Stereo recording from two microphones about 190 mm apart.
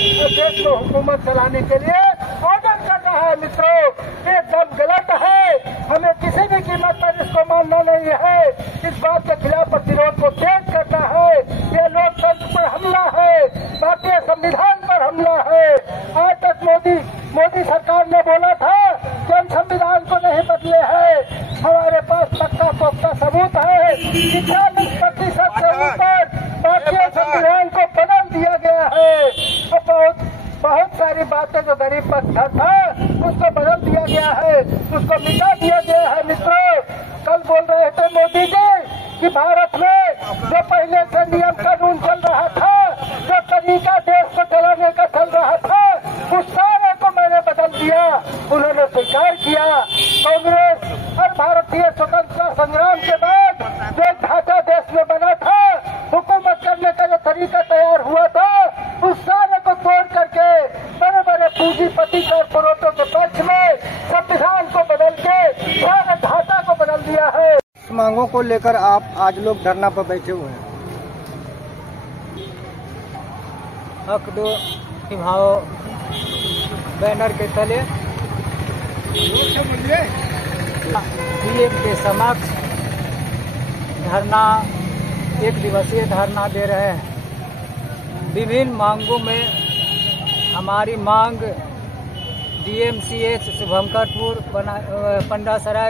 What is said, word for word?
देश में हुकूमत चलाने के लिए ऑर्डर करना है मित्रों, एकदम गलत है। हमें किसी भी कीमत पर इसको मानना नहीं है। इस बात के खिलाफ प्रतिरोध को तेज करना है। ये लोकतंत्र पर हमला है, भारतीय संविधान पर हमला है। आज तक मोदी मोदी सरकार ने बोला था कि हम संविधान को नहीं बदले हैं। हमारे पास पक्का पुख्ता सबूत है कि चालीस प्रतिशत से ऊपर भारतीय संविधान को बदल दिया गया है। बहुत बहुत सारी बातें जो गरीब पत्थर था उसको बदल दिया गया है, उसको मिटा दिया गया है। मित्रों, कल बोल रहे थे मोदी जी कि भारत में जो पहले से नियम कानून चल रहा था, जो तरीका देश को चलाने का चल रहा था, उस सारे को मैंने बदल दिया। उन्होंने स्वीकार किया। कांग्रेस और भारतीय स्वतंत्रता संग्राम के बाद जो ढांचा देश में बना था, हुकूमत करने का जो तरीका तैयार हुआ था, उस सारे को तोड़ करके बड़े बड़े पूंजीपति कॉर्पोरेटों के पक्ष में संविधान को बदल के सारे ढांचा को बदल दिया है। इस मांगों को लेकर आप आज लोग धरना पर बैठे हुए हैं। हक दो निभाओ बैनर के तले पीएम के समक्ष धरना, एक दिवसीय धरना दे रहे हैं। विभिन्न मांगों में हमारी मांग डीएमसीएच शुभंकरपुर पंडासराय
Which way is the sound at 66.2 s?
20° left (ahead or behind).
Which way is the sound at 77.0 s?
Centre (ahead or behind).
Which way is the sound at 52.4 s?
35° left (ahead or behind).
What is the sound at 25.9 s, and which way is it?
Vehicle, 35° left (ahead or behind).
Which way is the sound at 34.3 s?
35° left (ahead or behind).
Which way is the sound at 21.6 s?
30° left (ahead or behind).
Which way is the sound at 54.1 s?
35° left (ahead or behind).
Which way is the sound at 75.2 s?
5° left (ahead or behind).